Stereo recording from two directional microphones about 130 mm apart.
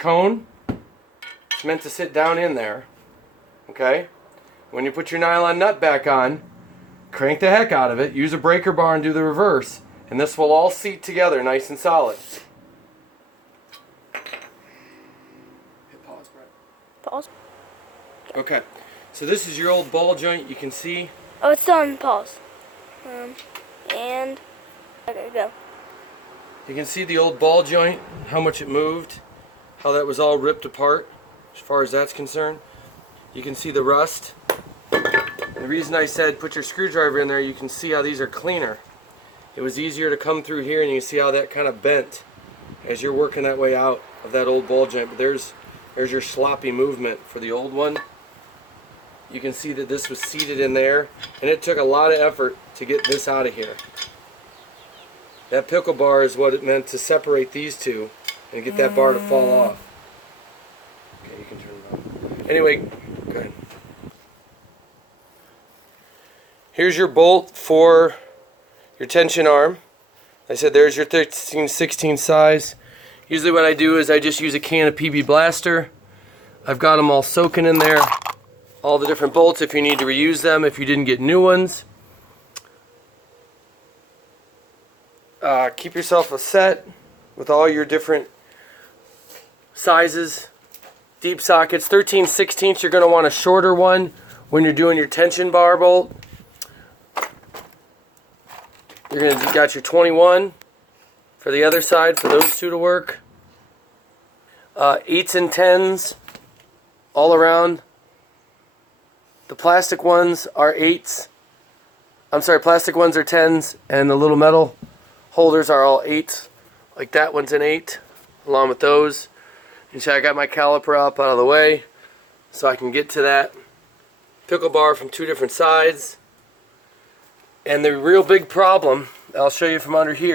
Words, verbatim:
cone, it's meant to sit down in there. Okay? When you put your nylon nut back on, crank the heck out of it, use a breaker bar and do the reverse, and this will all seat together nice and solid. Hit pause, Brett. Pause. Okay, so this is your old ball joint, you can see. Oh, it's on pause. Um, and, okay, go. You can see the old ball joint, how much it moved, how that was all ripped apart, as far as that's concerned. You can see the rust. The reason I said put your screwdriver in there, you can see how these are cleaner. It was easier to come through here, and you can see how that kind of bent as you're working that way out of that old ball joint. But there's, there's your sloppy movement for the old one. You can see that this was seated in there, and it took a lot of effort to get this out of here. That pickle bar is what it meant to separate these two and get that bar to fall off. Okay, you can turn it on. Anyway, go ahead. Here's your bolt for your tension arm. I said there's your thirteen sixteen size. Usually what I do is I just use a can of P B Blaster. I've got them all soaking in there. All the different bolts if you need to reuse them, if you didn't get new ones. Uh, keep yourself a set with all your different sizes. Deep sockets. thirteen sixteenths, you're going to want a shorter one when you're doing your tension bar bolt. You're going to got your twenty-one for the other side for those two to work. Uh, eights and tens all around. The plastic ones are eights. I'm sorry, plastic ones are tens, and the little metal holders are all eights. Like that one's an eight, along with those. And so I got my caliper up out of the way so I can get to that pickle bar from two different sides. And the real big problem, I'll show you from under here.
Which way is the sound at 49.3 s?
40° left (ahead or behind).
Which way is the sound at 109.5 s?
25° left (ahead or behind).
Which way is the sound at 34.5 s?
30° right (ahead or behind).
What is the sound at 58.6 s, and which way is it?
Speech, 75° left (ahead or behind).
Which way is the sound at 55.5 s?
45° left (ahead or behind).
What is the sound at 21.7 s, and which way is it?
Speech, centre (ahead or behind).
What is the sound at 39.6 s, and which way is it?
Speech, 45° left (ahead or behind).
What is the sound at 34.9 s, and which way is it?
Clink, 10° right (ahead or behind).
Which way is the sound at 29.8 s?
55° left (ahead or behind).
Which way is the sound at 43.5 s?
65° left (ahead or behind).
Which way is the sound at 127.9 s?
Centre (ahead or behind).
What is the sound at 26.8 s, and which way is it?
Speech, 90° left.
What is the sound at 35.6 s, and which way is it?
Speech, 30° left (ahead or behind).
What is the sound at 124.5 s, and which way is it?
Speech, centre (ahead or behind).